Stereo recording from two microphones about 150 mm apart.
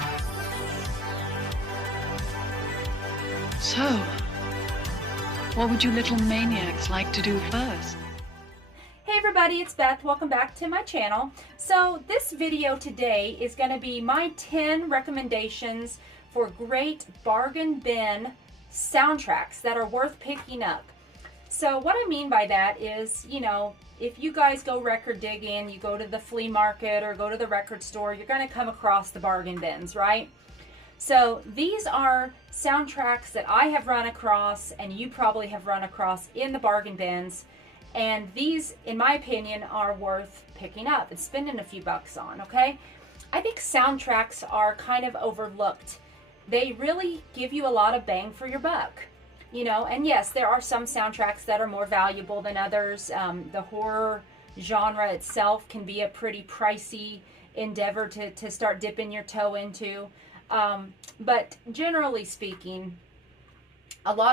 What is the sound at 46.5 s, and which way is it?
Speech, centre (ahead or behind).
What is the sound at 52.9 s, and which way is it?
A woman's voice, 40° right (ahead or behind).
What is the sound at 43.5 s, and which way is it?
A woman's voice, 45° right (ahead or behind).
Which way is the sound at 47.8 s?
40° right (ahead or behind).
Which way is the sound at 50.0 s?
40° right (ahead or behind).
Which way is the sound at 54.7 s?
40° right (ahead or behind).